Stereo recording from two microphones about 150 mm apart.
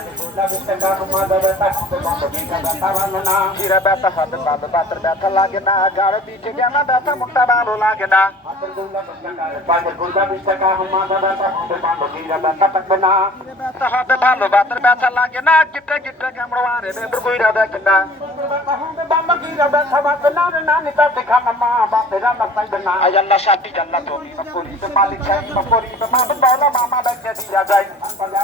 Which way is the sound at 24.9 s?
40° left (ahead or behind).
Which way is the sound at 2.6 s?
20° right (ahead or behind).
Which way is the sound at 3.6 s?
25° left (ahead or behind).